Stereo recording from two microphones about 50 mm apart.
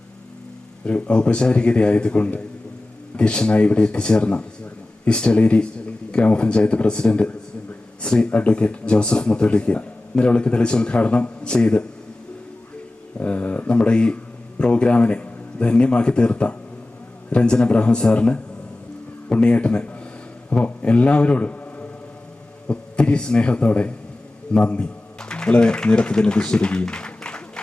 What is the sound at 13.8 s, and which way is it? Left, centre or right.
A man's voice, left.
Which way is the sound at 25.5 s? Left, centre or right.
Centre.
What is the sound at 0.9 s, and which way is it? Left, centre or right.
Speech, left.